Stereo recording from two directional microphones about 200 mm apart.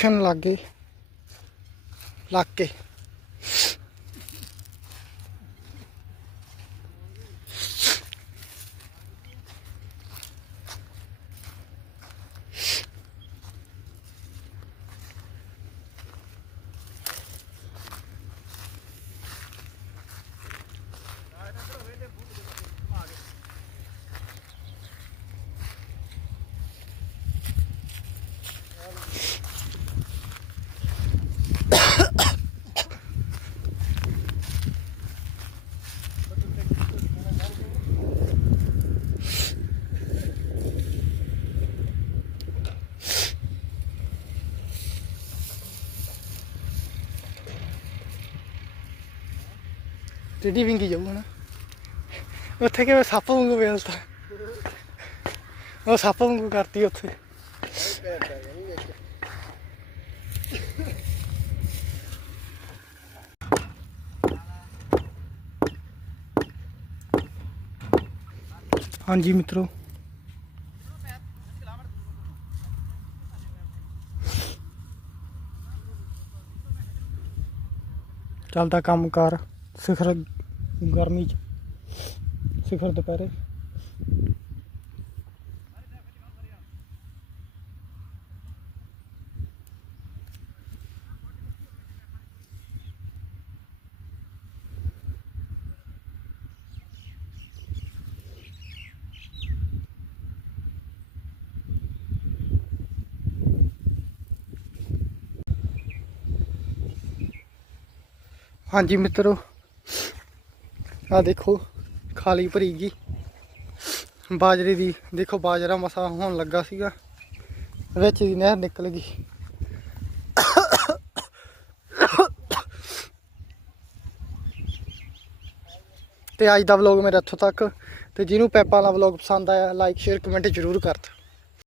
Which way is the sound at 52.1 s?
20° left (ahead or behind).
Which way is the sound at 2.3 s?
5° left (ahead or behind).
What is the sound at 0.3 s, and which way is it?
Speech, 30° left (ahead or behind).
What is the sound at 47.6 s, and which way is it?
Music, 55° left (ahead or behind).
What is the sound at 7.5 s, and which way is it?
Sneeze, 10° left (ahead or behind).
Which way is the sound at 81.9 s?
35° left (ahead or behind).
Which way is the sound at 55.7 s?
Centre (ahead or behind).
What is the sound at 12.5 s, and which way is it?
Snort, centre (ahead or behind).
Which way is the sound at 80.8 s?
35° left (ahead or behind).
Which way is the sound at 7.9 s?
5° left (ahead or behind).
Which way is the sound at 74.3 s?
30° left (ahead or behind).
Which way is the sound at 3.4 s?
5° left (ahead or behind).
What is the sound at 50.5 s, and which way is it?
Speech, 25° left (ahead or behind).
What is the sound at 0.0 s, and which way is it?
A woman's voice, 15° left (ahead or behind).